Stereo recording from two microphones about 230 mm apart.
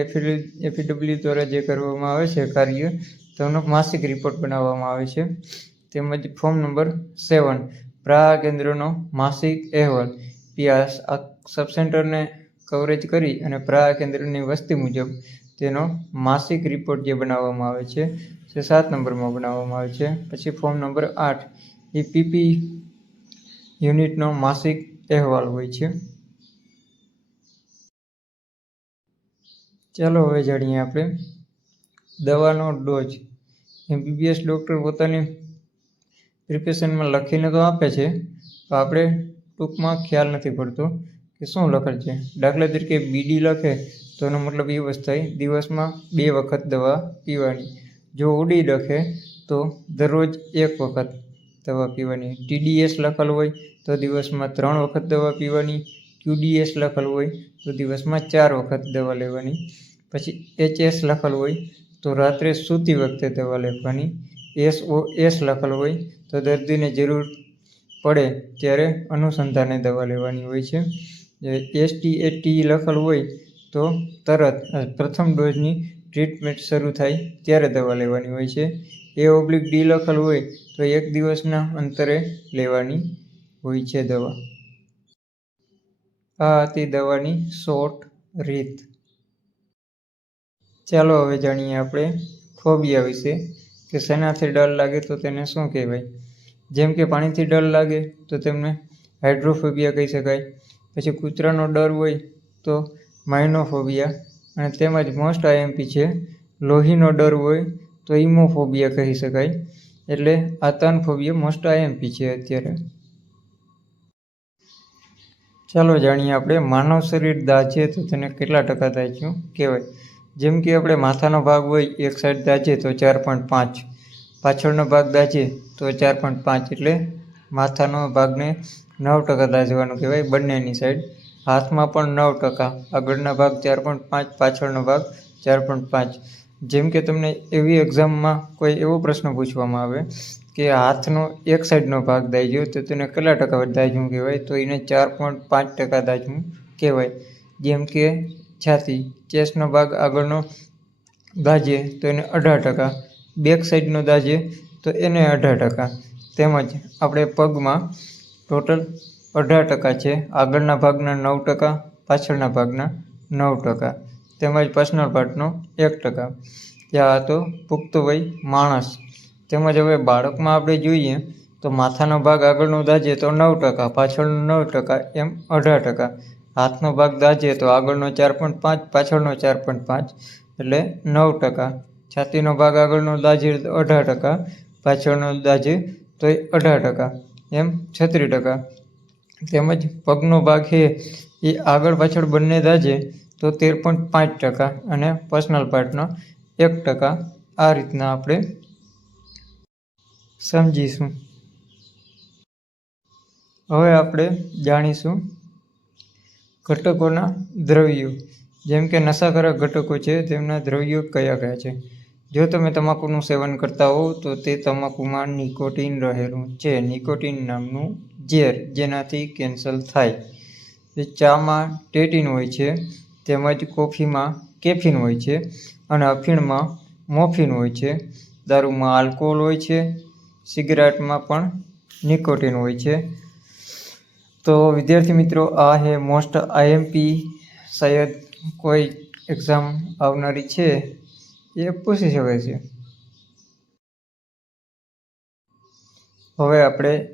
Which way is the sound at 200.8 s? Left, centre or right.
Centre.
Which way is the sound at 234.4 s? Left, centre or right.
Centre.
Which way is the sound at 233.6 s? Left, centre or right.
Centre.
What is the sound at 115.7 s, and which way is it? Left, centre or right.
A man's voice, centre.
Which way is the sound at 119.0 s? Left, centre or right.
Centre.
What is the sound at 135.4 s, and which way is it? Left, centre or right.
Speech, centre.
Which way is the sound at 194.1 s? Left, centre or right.
Centre.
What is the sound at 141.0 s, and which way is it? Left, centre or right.
Speech, centre.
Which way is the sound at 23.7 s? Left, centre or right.
Centre.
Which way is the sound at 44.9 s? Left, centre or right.
Centre.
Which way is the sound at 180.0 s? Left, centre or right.
Centre.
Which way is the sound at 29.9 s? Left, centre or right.
Centre.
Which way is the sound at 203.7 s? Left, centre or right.
Centre.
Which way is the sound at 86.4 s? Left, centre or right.
Centre.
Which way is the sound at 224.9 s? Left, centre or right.
Centre.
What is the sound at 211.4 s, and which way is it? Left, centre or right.
Speech, centre.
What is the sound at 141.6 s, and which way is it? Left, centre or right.
Speech, centre.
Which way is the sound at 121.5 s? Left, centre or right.
Centre.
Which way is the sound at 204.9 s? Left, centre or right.
Centre.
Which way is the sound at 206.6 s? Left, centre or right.
Centre.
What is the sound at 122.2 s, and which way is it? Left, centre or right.
A man's voice, centre.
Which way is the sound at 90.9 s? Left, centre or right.
Centre.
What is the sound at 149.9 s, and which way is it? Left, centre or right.
A man's voice, centre.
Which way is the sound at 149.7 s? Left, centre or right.
Centre.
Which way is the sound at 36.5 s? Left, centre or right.
Centre.